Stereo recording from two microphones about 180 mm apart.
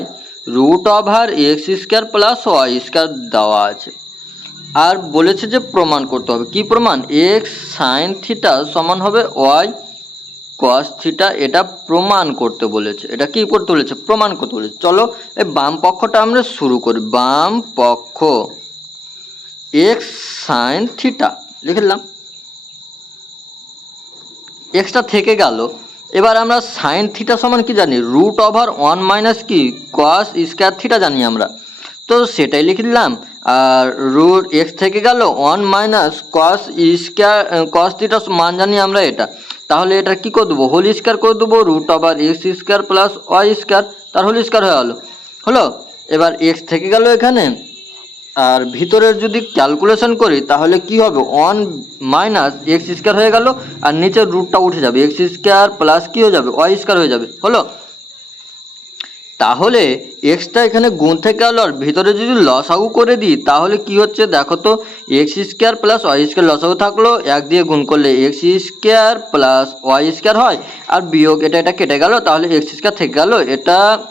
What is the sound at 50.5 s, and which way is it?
A man's voice, 15° left (ahead or behind).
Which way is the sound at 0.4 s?
5° right (ahead or behind).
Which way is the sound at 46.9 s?
15° left (ahead or behind).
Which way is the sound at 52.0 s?
5° right (ahead or behind).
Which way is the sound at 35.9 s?
15° left (ahead or behind).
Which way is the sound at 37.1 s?
Centre (ahead or behind).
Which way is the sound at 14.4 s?
20° left (ahead or behind).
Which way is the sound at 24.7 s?
Centre (ahead or behind).